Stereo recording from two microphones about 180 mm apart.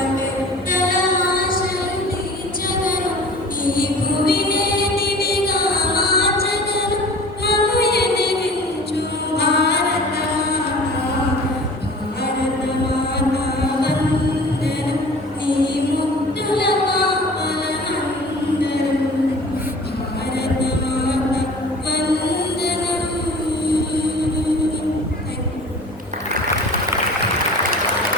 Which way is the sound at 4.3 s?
55° left (ahead or behind).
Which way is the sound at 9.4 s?
65° left (ahead or behind).